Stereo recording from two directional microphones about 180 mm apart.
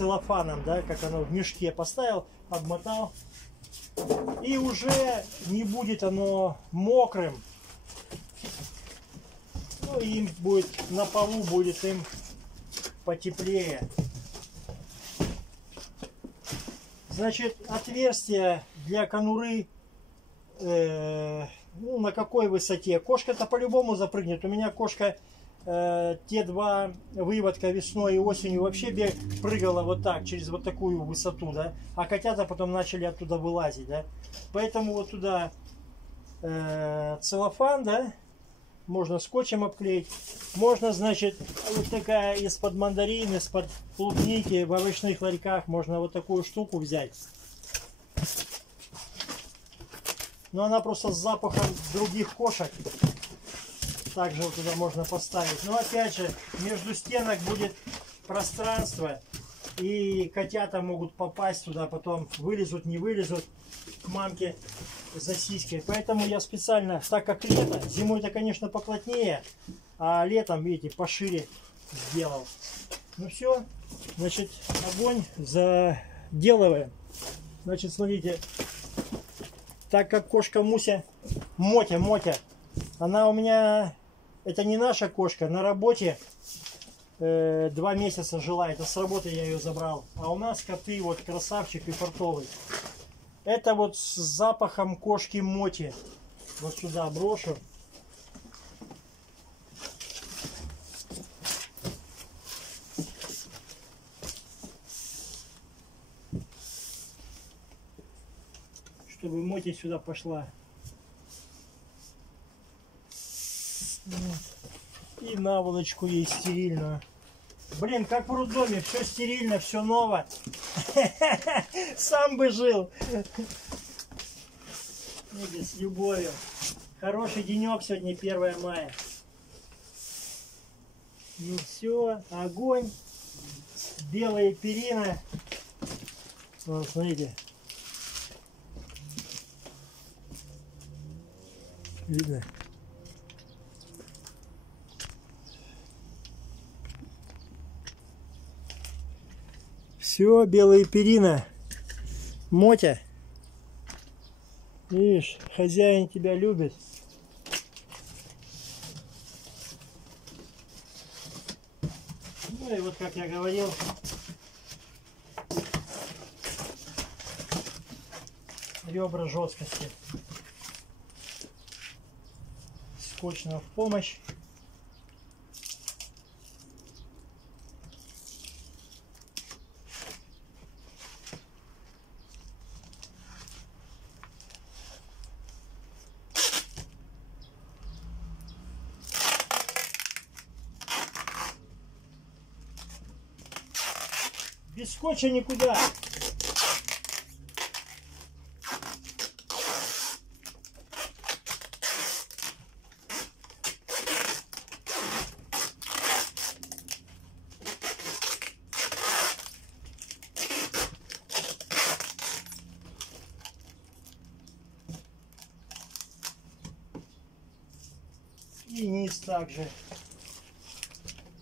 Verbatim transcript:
целлофаном, да, как оно в мешке поставил, обмотал. И уже не будет оно мокрым. Ну, им будет, на полу будет им потеплее. Значит, отверстие для конуры, э, ну, на какой высоте? Кошка-то по-любому запрыгнет. У меня кошка э, те два выводка весной и осенью вообще прыгала вот так, через вот такую высоту, да. А котята потом начали оттуда вылазить, да. Поэтому вот туда э, целлофан, да. Можно скотчем обклеить. Можно, значит, вот такая из-под мандарин, из-под клубники в овощных ларьках можно вот такую штуку взять. Но она просто с запахом других кошек. Также вот туда можно поставить. Но опять же, между стенок будет пространство. И котята могут попасть туда, потом вылезут, не вылезут к мамке за сиськой. Поэтому я специально, так как лето, зимой-то, конечно, поплотнее, а летом, видите, пошире сделал. Ну все, значит, огонь заделываем. Значит, смотрите, так как кошка Муся, Мотя, Мотя, она у меня, это не наша кошка, на работе э, два месяца жила, это с работы я ее забрал. А у нас коты, вот, красавчик и портовый. Это вот с запахом кошки Моти. Вот сюда брошу. Чтобы Моти сюда пошла. И наволочку ей стерильную. Блин, как в роддоме, все стерильно, все ново. Сам бы жил. Видите, с любовью. Хороший денек сегодня, первое мая. Ну все, огонь. Белые перины. Вот, смотрите. Видно? Все, белые перина. Мотя. Видишь, хозяин тебя любит. Ну и вот, как я говорил, ребра жесткости. Скотч нам в помощь. Без скотча никуда. И низ также.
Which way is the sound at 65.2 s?
5° left (ahead or behind).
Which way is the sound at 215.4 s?
Centre (ahead or behind).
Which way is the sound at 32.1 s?
20° left (ahead or behind).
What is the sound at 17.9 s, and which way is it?
Speech, 25° left (ahead or behind).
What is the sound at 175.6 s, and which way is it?
Squish, 5° left (ahead or behind).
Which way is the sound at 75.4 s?
60° left (ahead or behind).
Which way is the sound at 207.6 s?
5° left (ahead or behind).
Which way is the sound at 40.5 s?
10° left (ahead or behind).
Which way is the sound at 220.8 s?
5° right (ahead or behind).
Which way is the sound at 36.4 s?
20° left (ahead or behind).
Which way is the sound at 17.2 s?
10° left (ahead or behind).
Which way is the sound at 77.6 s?
15° left (ahead or behind).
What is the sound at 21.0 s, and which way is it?
Speech, 25° left (ahead or behind).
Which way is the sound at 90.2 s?
20° left (ahead or behind).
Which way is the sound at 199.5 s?
Centre (ahead or behind).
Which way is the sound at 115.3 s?
25° left (ahead or behind).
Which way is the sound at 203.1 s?
5° left (ahead or behind).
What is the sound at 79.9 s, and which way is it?
Speech, 70° left (ahead or behind).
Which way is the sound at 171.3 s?
Centre (ahead or behind).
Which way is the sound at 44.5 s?
30° left (ahead or behind).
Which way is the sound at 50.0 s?
5° left (ahead or behind).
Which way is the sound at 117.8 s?
10° left (ahead or behind).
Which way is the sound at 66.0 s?
20° left (ahead or behind).